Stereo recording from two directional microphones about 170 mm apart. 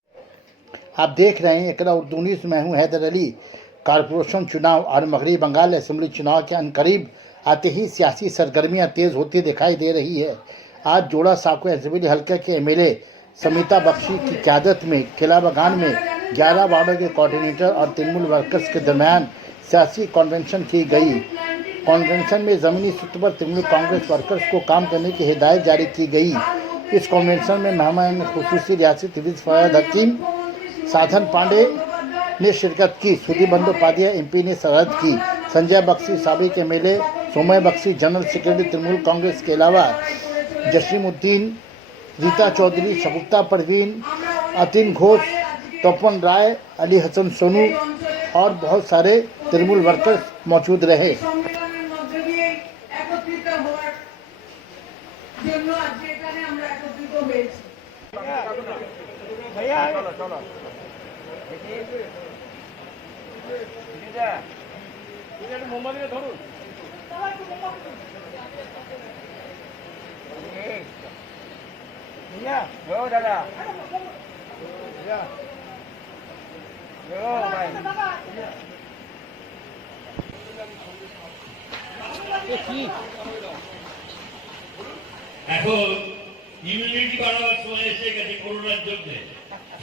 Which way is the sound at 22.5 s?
20° right (ahead or behind).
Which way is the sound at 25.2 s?
25° right (ahead or behind).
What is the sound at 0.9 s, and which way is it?
A man's voice, 20° right (ahead or behind).